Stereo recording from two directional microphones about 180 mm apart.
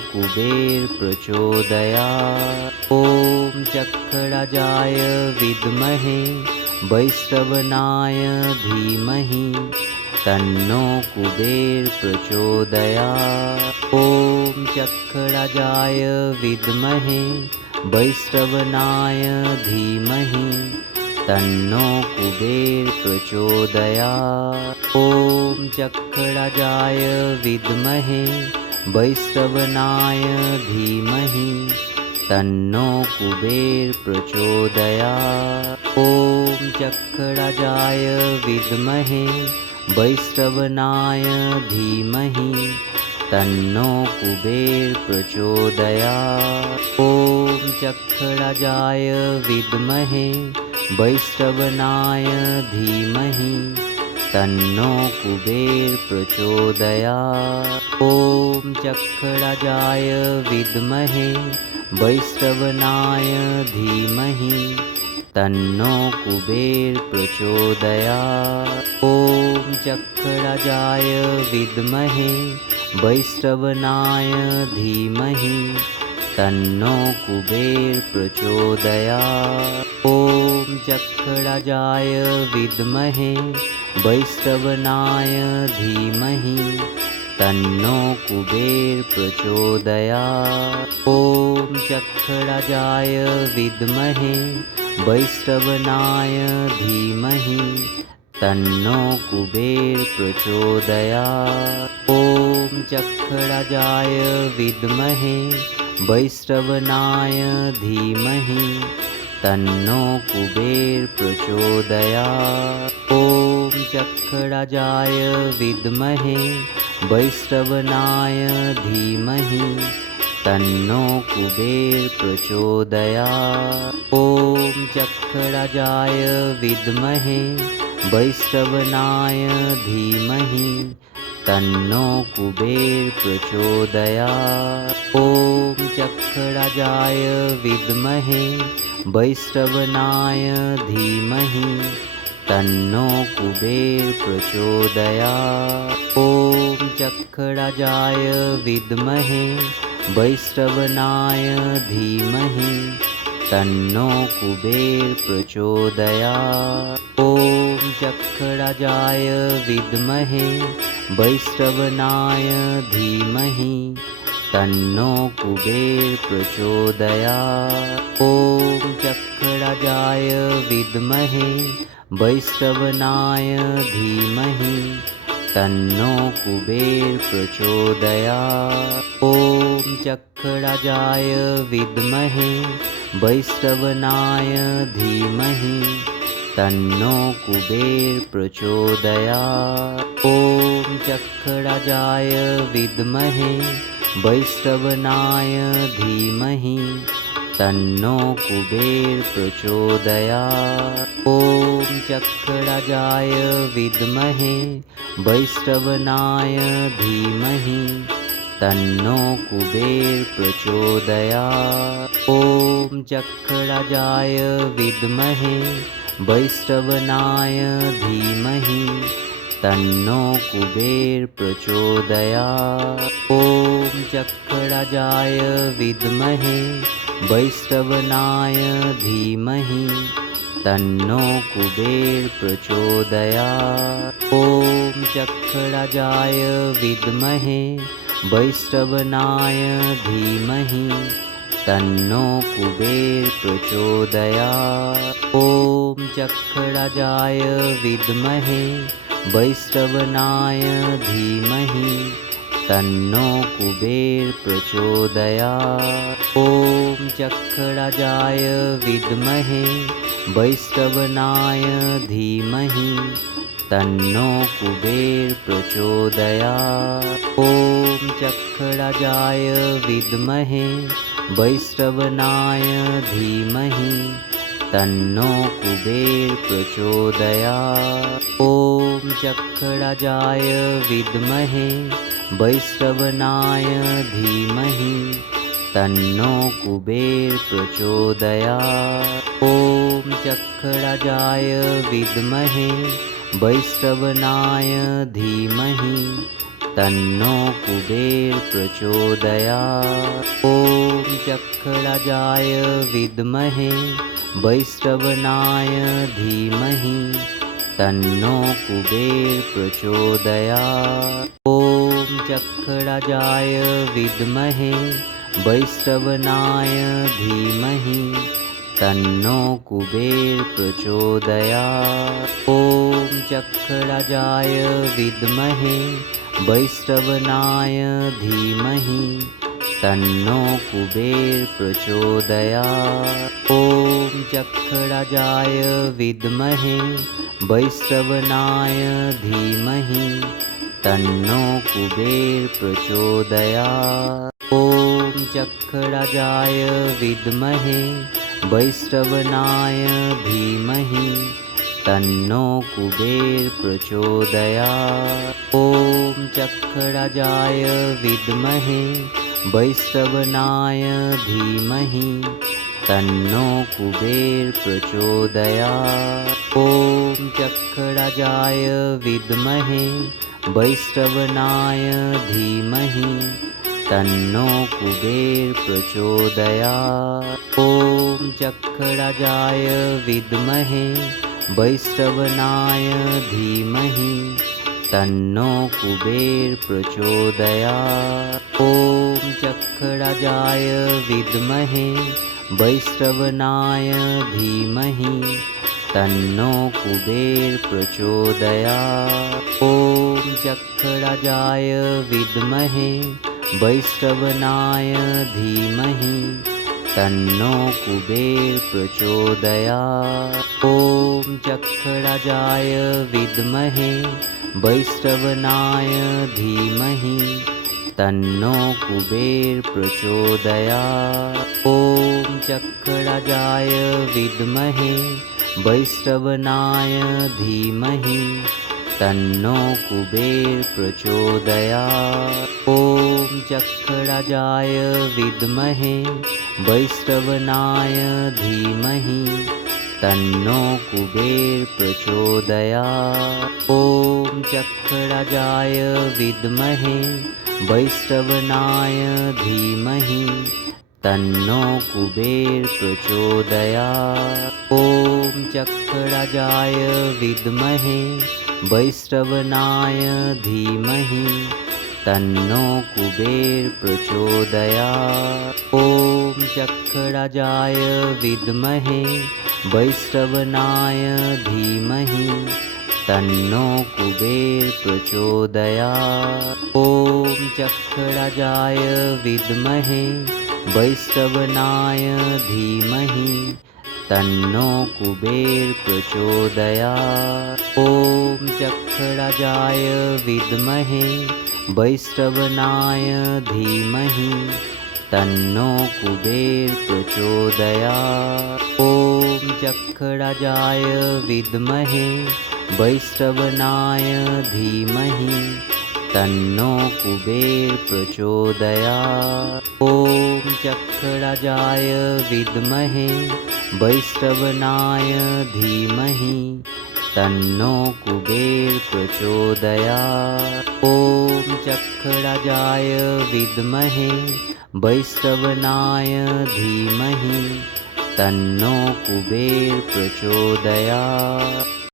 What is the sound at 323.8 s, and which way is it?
Music, 40° right (ahead or behind).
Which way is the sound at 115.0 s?
25° right (ahead or behind).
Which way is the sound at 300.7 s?
40° right (ahead or behind).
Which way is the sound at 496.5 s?
40° right (ahead or behind).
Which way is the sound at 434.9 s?
25° right (ahead or behind).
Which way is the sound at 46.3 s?
40° right (ahead or behind).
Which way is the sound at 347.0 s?
35° right (ahead or behind).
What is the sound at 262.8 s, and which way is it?
Music, 25° right (ahead or behind).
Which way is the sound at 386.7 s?
35° right (ahead or behind).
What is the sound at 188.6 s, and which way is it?
Music, 25° right (ahead or behind).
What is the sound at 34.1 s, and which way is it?
Music, 35° right (ahead or behind).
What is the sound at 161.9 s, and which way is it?
Music, 40° right (ahead or behind).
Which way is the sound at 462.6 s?
35° right (ahead or behind).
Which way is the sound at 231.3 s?
35° right (ahead or behind).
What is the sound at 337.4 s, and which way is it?
Music, 35° right (ahead or behind).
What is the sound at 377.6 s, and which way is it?
Music, 25° right (ahead or behind).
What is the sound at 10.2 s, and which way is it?
Music, 35° right (ahead or behind).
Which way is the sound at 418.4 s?
25° right (ahead or behind).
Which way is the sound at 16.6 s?
25° right (ahead or behind).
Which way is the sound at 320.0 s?
25° right (ahead or behind).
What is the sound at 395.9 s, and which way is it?
Music, 35° right (ahead or behind).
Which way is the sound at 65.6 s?
25° right (ahead or behind).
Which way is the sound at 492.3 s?
25° right (ahead or behind).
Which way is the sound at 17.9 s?
35° right (ahead or behind).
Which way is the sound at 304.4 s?
35° right (ahead or behind).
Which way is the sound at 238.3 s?
30° right (ahead or behind).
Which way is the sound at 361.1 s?
25° right (ahead or behind).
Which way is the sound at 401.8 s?
25° right (ahead or behind).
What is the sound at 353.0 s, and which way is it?
Mantra, 25° right (ahead or behind).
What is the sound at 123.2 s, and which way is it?
Mantra, 25° right (ahead or behind).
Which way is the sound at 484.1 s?
25° right (ahead or behind).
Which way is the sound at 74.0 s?
25° right (ahead or behind).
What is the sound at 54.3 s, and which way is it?
Music, 40° right (ahead or behind).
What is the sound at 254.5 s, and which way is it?
Music, 25° right (ahead or behind).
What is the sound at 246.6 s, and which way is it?
Music, 30° right (ahead or behind).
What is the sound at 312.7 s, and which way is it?
Music, 35° right (ahead or behind).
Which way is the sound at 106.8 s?
25° right (ahead or behind).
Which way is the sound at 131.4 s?
25° right (ahead or behind).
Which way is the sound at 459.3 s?
25° right (ahead or behind).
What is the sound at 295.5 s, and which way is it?
Music, 25° right (ahead or behind).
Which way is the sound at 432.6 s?
40° right (ahead or behind).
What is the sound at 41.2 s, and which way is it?
Music, 25° right (ahead or behind).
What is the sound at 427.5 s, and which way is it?
Mantra, 35° right (ahead or behind).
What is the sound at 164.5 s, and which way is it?
Music, 25° right (ahead or behind).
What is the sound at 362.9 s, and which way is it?
Mantra, 35° right (ahead or behind).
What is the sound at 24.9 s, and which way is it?
Music, 25° right (ahead or behind).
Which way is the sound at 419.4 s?
35° right (ahead or behind).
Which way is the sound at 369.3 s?
25° right (ahead or behind).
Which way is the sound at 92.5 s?
35° right (ahead or behind).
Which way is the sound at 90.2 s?
25° right (ahead or behind).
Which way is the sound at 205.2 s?
25° right (ahead or behind).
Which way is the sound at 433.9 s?
40° right (ahead or behind).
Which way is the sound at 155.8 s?
25° right (ahead or behind).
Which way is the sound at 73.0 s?
40° right (ahead or behind).